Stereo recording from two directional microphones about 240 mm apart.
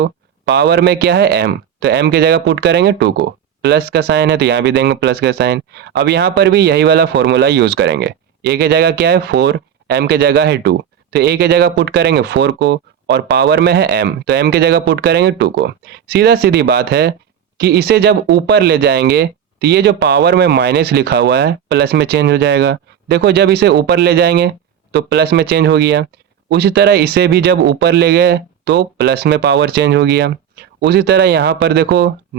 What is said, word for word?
Power में क्या है m, तो m की जगह पुट करेंगे टू को, प्लस का साइन है तो यहाँ भी देंगे प्लस का साइन। अब यहाँ पर भी यही वाला फॉर्मूला यूज करेंगे। a की जगह क्या है फोर, m की जगह है टू, तो a की जगह पुट करेंगे फोर को और पावर में है m, तो m की जगह पुट करेंगे टू को। सीधा सीधी बात है कि इसे जब ऊपर ले जाएंगे तो ये जो पावर में माइनस लिखा हुआ है प्लस में चेंज हो जाएगा। देखो जब इसे ऊपर ले जाएंगे तो प्लस में चेंज हो गया, उसी तरह इसे भी जब ऊपर ले गए तो प्लस में पावर चेंज हो गया। उसी तरह यहाँ पर देखो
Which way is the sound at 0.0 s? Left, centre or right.
Right.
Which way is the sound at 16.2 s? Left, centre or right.
Right.